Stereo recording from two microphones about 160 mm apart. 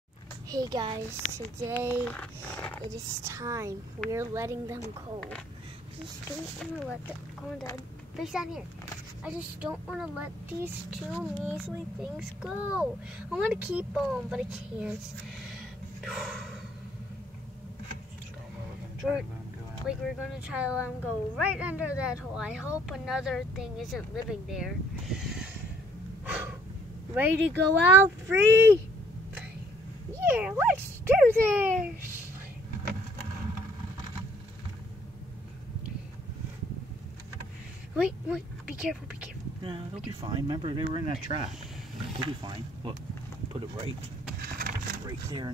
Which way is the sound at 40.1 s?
30° right (ahead or behind).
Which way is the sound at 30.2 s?
15° right (ahead or behind).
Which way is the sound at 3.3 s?
20° right (ahead or behind).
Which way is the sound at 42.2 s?
30° right (ahead or behind).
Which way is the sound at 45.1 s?
25° right (ahead or behind).